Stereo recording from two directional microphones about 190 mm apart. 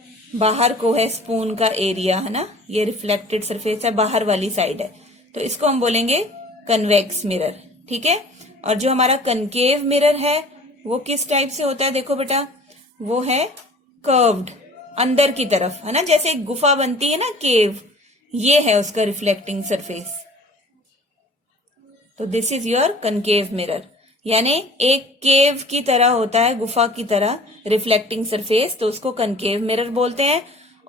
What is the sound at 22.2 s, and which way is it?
Speech, 35° right (ahead or behind).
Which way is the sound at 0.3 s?
35° right (ahead or behind).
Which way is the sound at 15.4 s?
35° right (ahead or behind).